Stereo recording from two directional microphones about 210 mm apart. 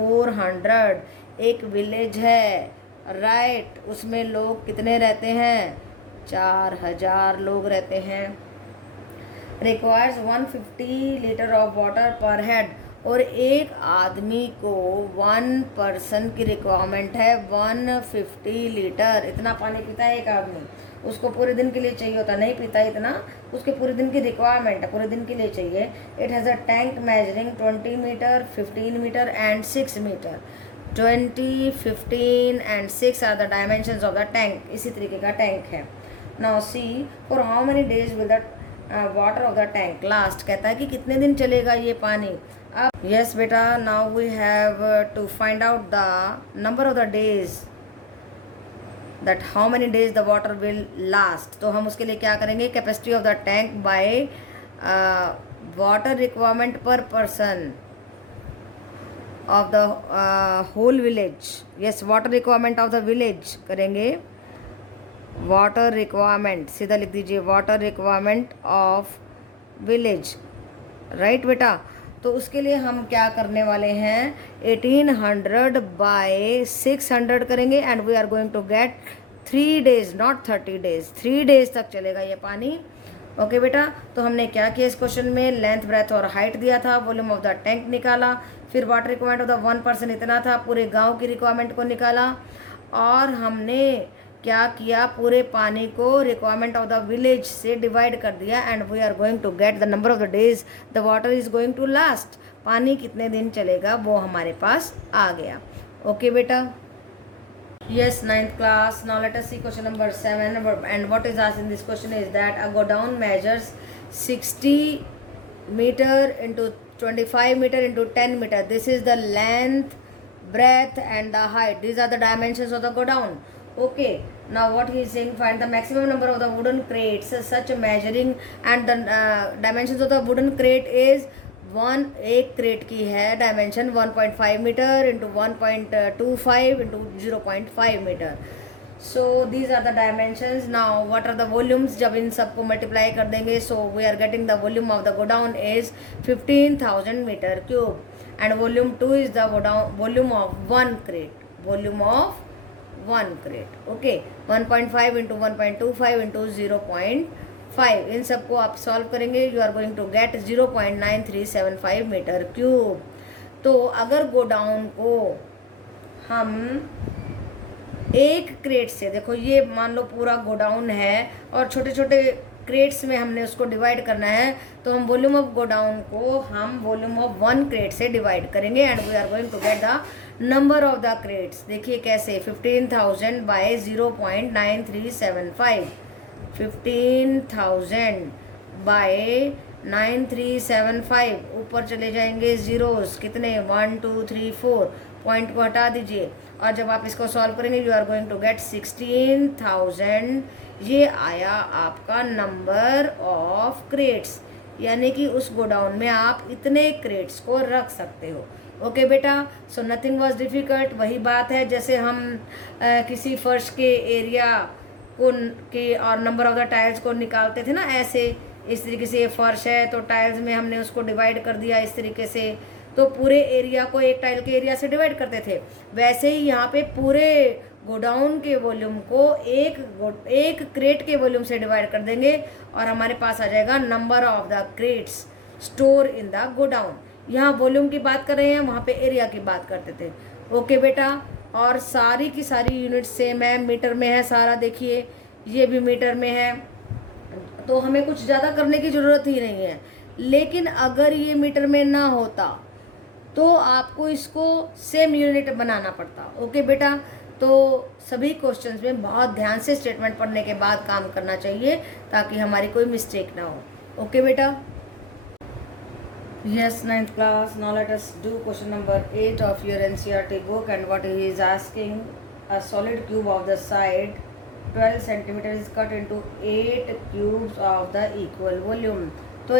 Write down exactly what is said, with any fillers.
Four hundred. एक village है, right right. उसमें लोग कितने रहते हैं? चार हजार लोग रहते हैं। Requires one fifty litre of water पर हेड। और एक आदमी को वन पर्सन की रिक्वायरमेंट है वन फिफ्टी लीटर। इतना पानी पीता है एक आदमी, उसको पूरे दिन के लिए चाहिए होता, नहीं पीता इतना, उसके पूरे दिन की रिक्वायरमेंट है, पूरे दिन के लिए चाहिए। It has a tank measuring twenty metre, fifteen metre and six metre. Twenty, fifteen and six are the dimensions of the tank. इसी तरीके का टैंक है। Now see for how many days will the water of the tank last. कहता है कि कितने दिन चलेगा ये पानी। अब यस बेटा, now we have to find out the number of the days, that how many days the water will last. तो हम उसके लिए क्या करेंगे? Capacity of the tank by water requirement पर person of the whole village. Yes, water requirement of the village करेंगे। Water requirement सीधा लिख दीजिए, water requirement of village, right बेटा। तो उसके लिए हम क्या करने वाले हैं? Eighteen hundred by six hundred करेंगे and we are going to get three days, not thirty days, three days तक चलेगा ये पानी। ओके बेटा, तो हमने क्या किया इस क्वेश्चन में? लेंथ, ब्रेथ और हाइट दिया था, वॉल्यूम ऑफ द टैंक निकाला, फिर water requirement of the one person इतना था, पूरे गांव की रिक्वायरमेंट को निकाला, और हमने क्या किया? पूरे पानी को रिक्वायरमेंट ऑफ द विलेज से डिवाइड कर दिया and we are going to get the number of the days the water is going to last. पानी कितने दिन चलेगा वो हमारे पास आ गया। ओके बेटा, yes ninth class. Now let us C question number seven and what is asked in this question is that a godown measures sixty metre into twenty five metre into ten metre. This is the length, breadth and the height. These are the dimensions of the godown. Okay, now what he is saying, find the maximum number of the wooden crates. Such measuring and the uh, dimensions of the wooden crate is one. एक crate की है dimension one point five meter into one point two five into zero point five meter. So these are the dimensions. Now what are the volumes? जब इन सबको multiply कर देंगे, so we are getting the volume of the godown is fifteen thousand meter cube. And volume two is the volume of one crate. Volume of one crate. Okay, one point five into one point two five into zero point five. इन सबको आप solve करेंगे, you are going to get zero point nine three seven five meter cube. तो अगर godown को हम एक crate से, देखो ये मान लो पूरा गोडाउन है और छोटे छोटे क्रेट्स में हमने उसको डिवाइड करना है, तो हम वॉल्यूम ऑफ गोडाउन को हम वॉल्यूम ऑफ वन क्रेट से डिवाइड करेंगे and we are going to get the number of the crates. देखिए कैसे, fifteen thousand by zero point nine three seven five, fifteen thousand by nine three seven five, ऊपर चले जाएंगे zeros, कितने one two three four, point को हटा दीजिए और जब आप इसको सॉल्व करेंगे you are going to get sixteen thousand. ये आया आपका नंबर ऑफ क्रेट्स, यानी कि उस गोडाउन में आप इतने क्रेट्स को रख सकते हो. ओके बेटा, सो नथिंग वाज डिफ़िकल्ट. वही बात है जैसे हम आ, किसी फर्श के एरिया को के और नंबर ऑफ द टाइल्स को निकालते थे ना, ऐसे इस तरीके से ये फर्श है तो टाइल्स में हमने उसको डिवाइड कर दिया इस तरीके से, तो पूरे एरिया को एक टाइल के एरिया से डिवाइड करते थे. वैसे ही यहाँ पे पूरे गोडाउन के वॉल्यूम को एक एक क्रेट के वॉल्यूम से डिवाइड कर देंगे और हमारे पास आ जाएगा number of the crates store in the godown. यहाँ वॉल्यूम की बात कर रहे हैं, वहाँ पे एरिया की बात करते थे. ओके बेटा, और सारी की सारी यूनिट सेम है, मीटर में है सारा. देखिए ये भी मीटर में है, तो हमें कुछ ज़्यादा करने की ज़रूरत ही नहीं है. लेकिन अगर ये मीटर में ना होता तो आपको इसको सेम यूनिट बनाना पड़ता. ओके बेटा, तो सभी क्वेश्चंस में बहुत ध्यान से स्टेटमेंट पढ़ने के बाद काम करना चाहिए ताकि हमारी कोई मिस्टेक ना हो. ओके बेटा, yes ninth class. Now let us do question number eight of your NCERT book and what he is asking. A solid cube of the side twelve centimetre is cut into eight cubes of the equal volume.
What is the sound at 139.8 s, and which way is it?
A woman's voice, 55° left (ahead or behind).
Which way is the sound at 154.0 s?
55° left (ahead or behind).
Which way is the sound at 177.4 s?
55° left (ahead or behind).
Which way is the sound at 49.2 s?
55° left (ahead or behind).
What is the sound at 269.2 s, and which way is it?
A woman's voice, 55° left (ahead or behind).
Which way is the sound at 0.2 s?
50° left (ahead or behind).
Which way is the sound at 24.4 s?
55° left (ahead or behind).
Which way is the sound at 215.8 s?
55° left (ahead or behind).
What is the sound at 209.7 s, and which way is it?
Speech, 55° left (ahead or behind).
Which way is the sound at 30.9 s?
55° left (ahead or behind).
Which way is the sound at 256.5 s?
55° left (ahead or behind).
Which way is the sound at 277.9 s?
55° left (ahead or behind).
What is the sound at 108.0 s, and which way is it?
A woman's voice, 55° left (ahead or behind).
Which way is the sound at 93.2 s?
55° left (ahead or behind).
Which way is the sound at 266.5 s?
50° left (ahead or behind).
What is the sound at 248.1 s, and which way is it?
A woman's voice, 55° left (ahead or behind).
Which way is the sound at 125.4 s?
55° left (ahead or behind).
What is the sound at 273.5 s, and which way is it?
Speech, 55° left (ahead or behind).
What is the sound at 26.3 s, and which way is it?
Speech, 55° left (ahead or behind).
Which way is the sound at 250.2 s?
55° left (ahead or behind).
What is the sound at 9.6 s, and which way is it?
A woman's voice, 55° left (ahead or behind).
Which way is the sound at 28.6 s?
55° left (ahead or behind).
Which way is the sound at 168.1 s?
55° left (ahead or behind).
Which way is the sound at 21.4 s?
55° left (ahead or behind).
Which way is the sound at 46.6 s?
55° left (ahead or behind).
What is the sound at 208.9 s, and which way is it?
A woman's voice, 55° left (ahead or behind).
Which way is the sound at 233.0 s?
55° left (ahead or behind).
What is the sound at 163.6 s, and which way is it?
A woman's voice, 55° left (ahead or behind).